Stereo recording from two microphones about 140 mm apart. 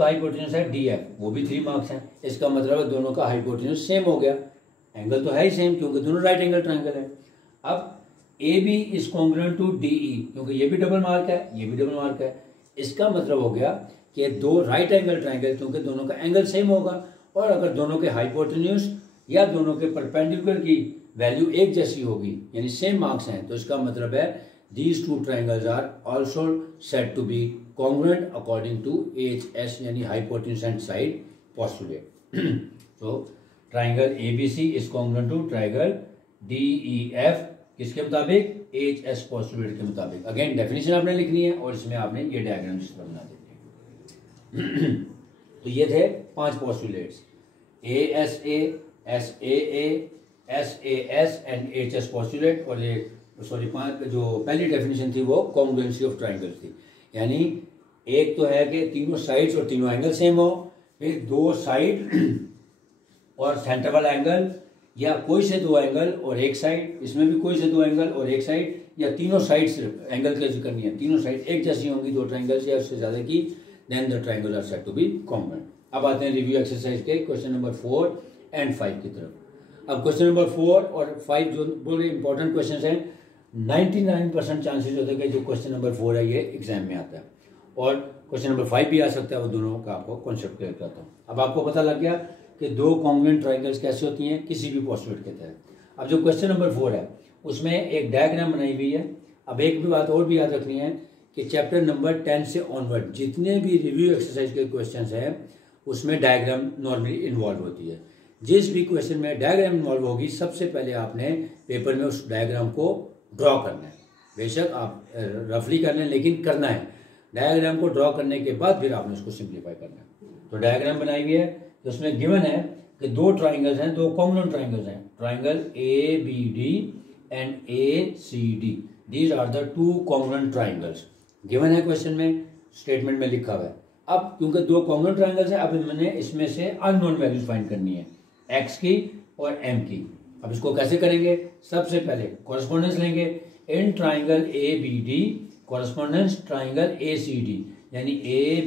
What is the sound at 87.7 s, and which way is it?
Speech, 10° right (ahead or behind).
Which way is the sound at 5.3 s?
20° right (ahead or behind).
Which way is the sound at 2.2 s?
35° right (ahead or behind).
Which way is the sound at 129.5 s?
15° right (ahead or behind).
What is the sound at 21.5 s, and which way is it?
Speech, 30° right (ahead or behind).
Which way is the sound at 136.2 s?
10° right (ahead or behind).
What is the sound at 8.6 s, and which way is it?
Speech, 10° right (ahead or behind).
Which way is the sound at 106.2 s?
20° right (ahead or behind).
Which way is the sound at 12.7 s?
25° right (ahead or behind).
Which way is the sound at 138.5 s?
Centre (ahead or behind).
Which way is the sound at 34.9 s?
Centre (ahead or behind).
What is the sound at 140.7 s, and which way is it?
Speech, 25° right (ahead or behind).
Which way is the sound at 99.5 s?
25° right (ahead or behind).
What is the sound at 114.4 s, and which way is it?
A man's voice, 25° right (ahead or behind).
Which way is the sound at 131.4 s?
30° right (ahead or behind).